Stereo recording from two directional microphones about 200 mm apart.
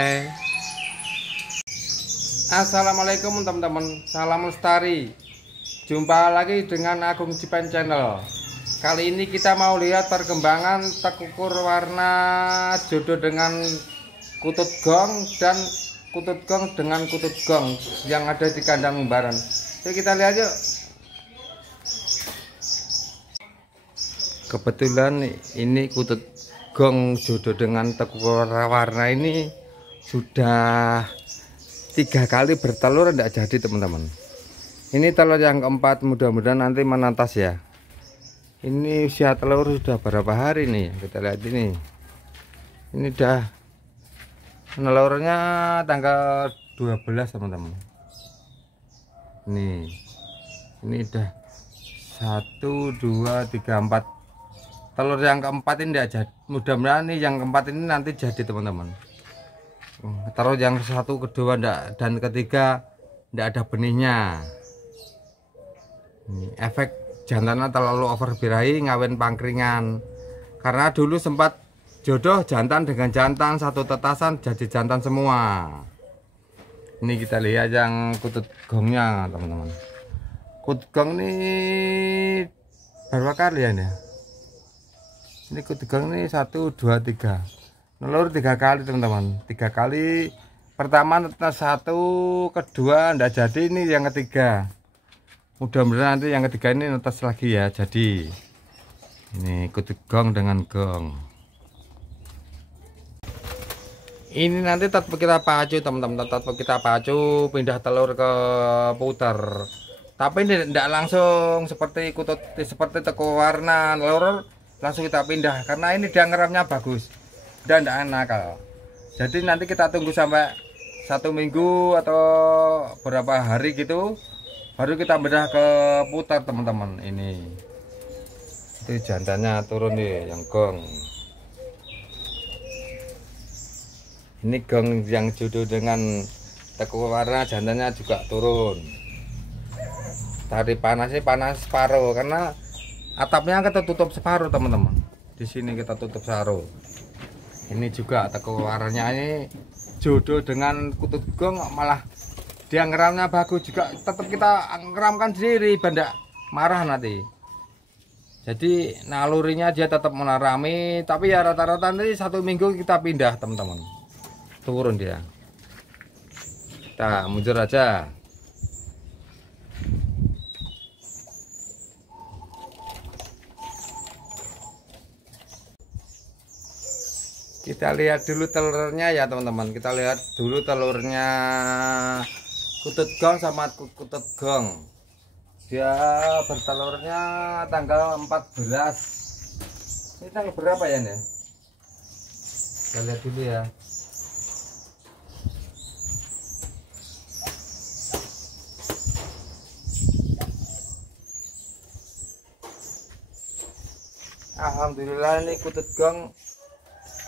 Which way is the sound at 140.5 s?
Centre (ahead or behind).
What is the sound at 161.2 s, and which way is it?
Speech, centre (ahead or behind).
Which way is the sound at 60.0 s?
5° left (ahead or behind).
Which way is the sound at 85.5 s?
15° right (ahead or behind).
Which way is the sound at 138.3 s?
Centre (ahead or behind).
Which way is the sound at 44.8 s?
Centre (ahead or behind).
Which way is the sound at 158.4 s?
Centre (ahead or behind).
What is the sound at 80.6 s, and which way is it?
A man's voice, 5° right (ahead or behind).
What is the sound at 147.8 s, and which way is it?
Speech, centre (ahead or behind).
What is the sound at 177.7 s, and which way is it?
Speech, centre (ahead or behind).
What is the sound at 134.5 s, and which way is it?
Speech, 10° right (ahead or behind).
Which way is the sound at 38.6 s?
10° left (ahead or behind).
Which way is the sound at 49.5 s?
Centre (ahead or behind).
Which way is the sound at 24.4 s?
Centre (ahead or behind).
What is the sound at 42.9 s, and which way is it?
Speech, 5° left (ahead or behind).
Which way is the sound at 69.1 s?
5° right (ahead or behind).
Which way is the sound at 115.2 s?
5° right (ahead or behind).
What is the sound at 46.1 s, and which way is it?
Speech, centre (ahead or behind).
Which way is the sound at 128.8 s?
5° right (ahead or behind).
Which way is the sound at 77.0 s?
Centre (ahead or behind).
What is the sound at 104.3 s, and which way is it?
Speech, 5° left (ahead or behind).